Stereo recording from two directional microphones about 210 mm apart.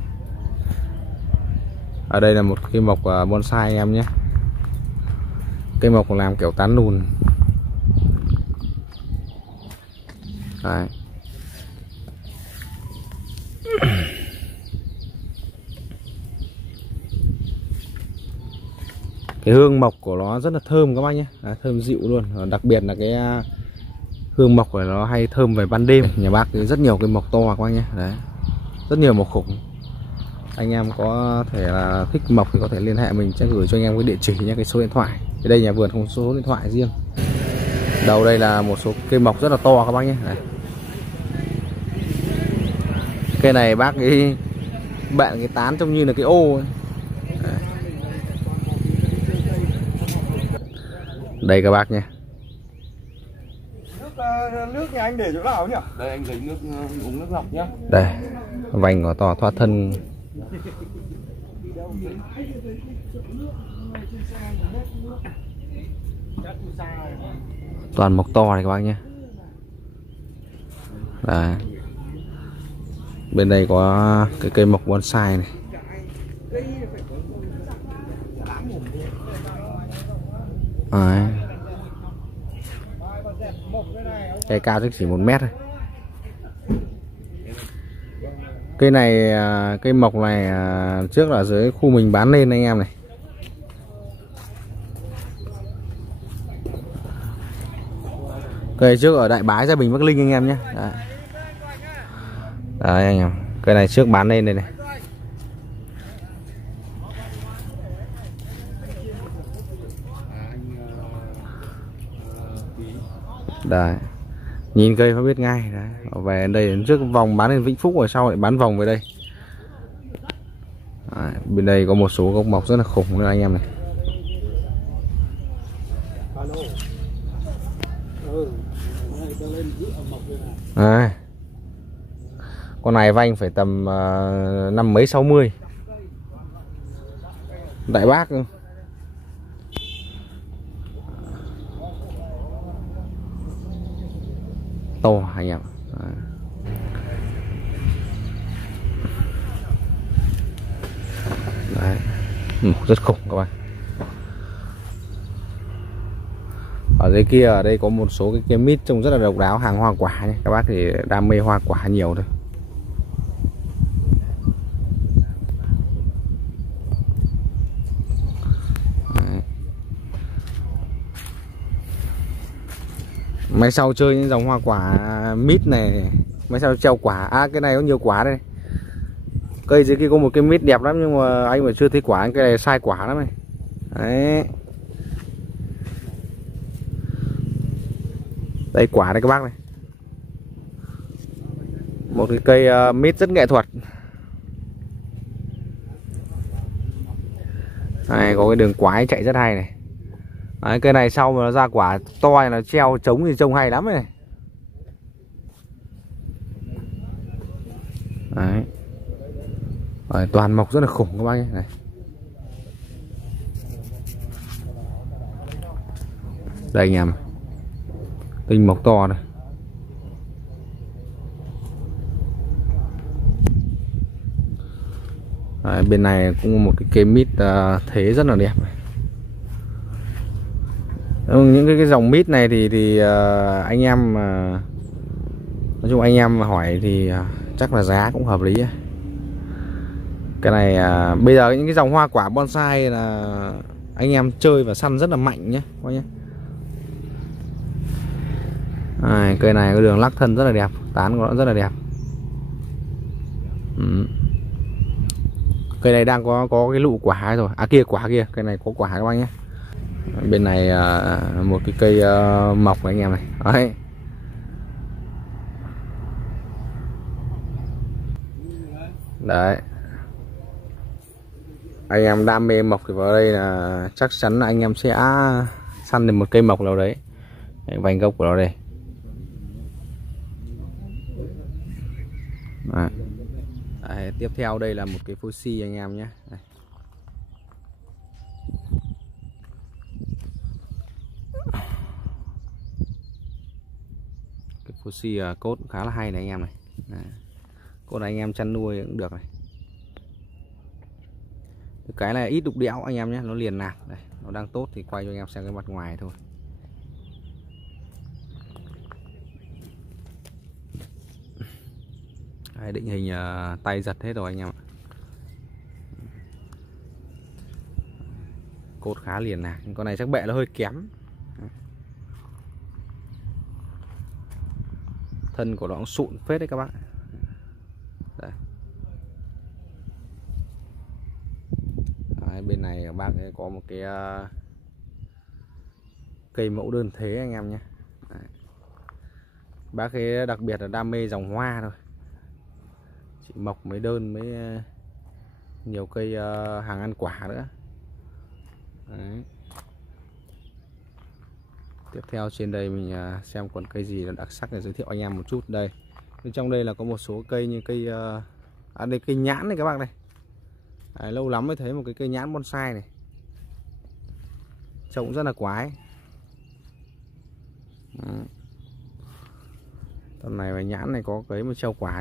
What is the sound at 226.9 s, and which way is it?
Speech, centre (ahead or behind).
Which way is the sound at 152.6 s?
Centre (ahead or behind).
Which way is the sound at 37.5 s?
45° right (ahead or behind).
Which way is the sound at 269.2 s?
5° left (ahead or behind).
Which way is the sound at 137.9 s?
20° left (ahead or behind).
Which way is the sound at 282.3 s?
5° left (ahead or behind).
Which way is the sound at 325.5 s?
Centre (ahead or behind).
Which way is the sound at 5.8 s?
15° left (ahead or behind).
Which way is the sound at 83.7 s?
40° left (ahead or behind).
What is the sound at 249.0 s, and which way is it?
Speech, 10° left (ahead or behind).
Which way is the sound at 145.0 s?
15° left (ahead or behind).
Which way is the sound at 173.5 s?
20° left (ahead or behind).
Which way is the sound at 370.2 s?
15° left (ahead or behind).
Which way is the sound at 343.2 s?
10° left (ahead or behind).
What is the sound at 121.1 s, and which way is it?
Speech, 10° left (ahead or behind).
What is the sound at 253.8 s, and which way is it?
Speech, 20° left (ahead or behind).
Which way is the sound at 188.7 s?
15° left (ahead or behind).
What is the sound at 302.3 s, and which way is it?
Speech, 5° left (ahead or behind).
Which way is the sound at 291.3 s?
15° left (ahead or behind).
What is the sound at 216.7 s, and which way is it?
Speech, 10° left (ahead or behind).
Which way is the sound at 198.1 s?
5° left (ahead or behind).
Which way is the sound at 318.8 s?
10° left (ahead or behind).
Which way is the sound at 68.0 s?
10° left (ahead or behind).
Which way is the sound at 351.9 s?
5° left (ahead or behind).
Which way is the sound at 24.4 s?
15° left (ahead or behind).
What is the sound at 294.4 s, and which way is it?
Speech, 5° left (ahead or behind).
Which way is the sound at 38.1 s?
15° left (ahead or behind).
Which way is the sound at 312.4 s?
5° left (ahead or behind).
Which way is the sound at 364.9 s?
10° left (ahead or behind).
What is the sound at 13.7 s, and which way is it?
Sigh, 5° right (ahead or behind).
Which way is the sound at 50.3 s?
50° right (ahead or behind).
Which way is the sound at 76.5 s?
50° left (ahead or behind).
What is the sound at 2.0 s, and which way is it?
Speech, 15° left (ahead or behind).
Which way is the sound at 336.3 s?
10° left (ahead or behind).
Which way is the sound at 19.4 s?
10° left (ahead or behind).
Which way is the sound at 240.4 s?
10° left (ahead or behind).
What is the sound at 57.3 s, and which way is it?
Speech, 15° left (ahead or behind).